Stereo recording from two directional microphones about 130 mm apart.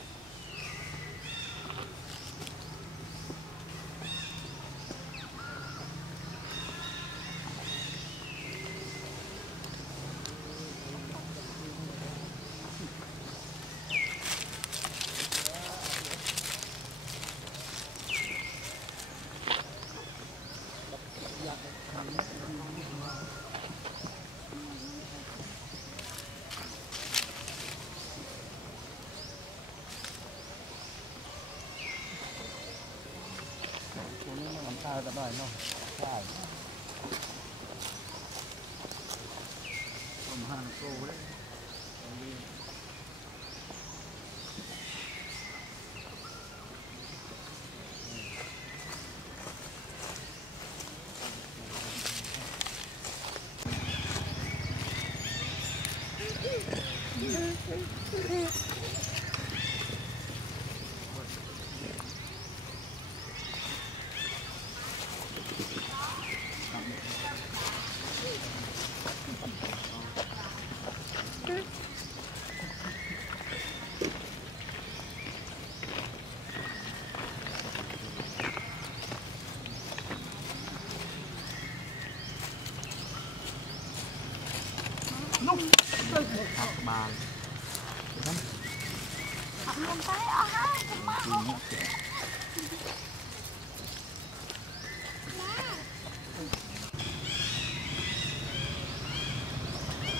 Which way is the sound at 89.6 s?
Centre (ahead or behind).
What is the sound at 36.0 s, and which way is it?
Speech, 45° right (ahead or behind).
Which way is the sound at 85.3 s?
30° left (ahead or behind).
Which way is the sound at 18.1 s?
Centre (ahead or behind).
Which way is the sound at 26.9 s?
5° left (ahead or behind).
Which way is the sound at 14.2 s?
5° right (ahead or behind).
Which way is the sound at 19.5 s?
50° right (ahead or behind).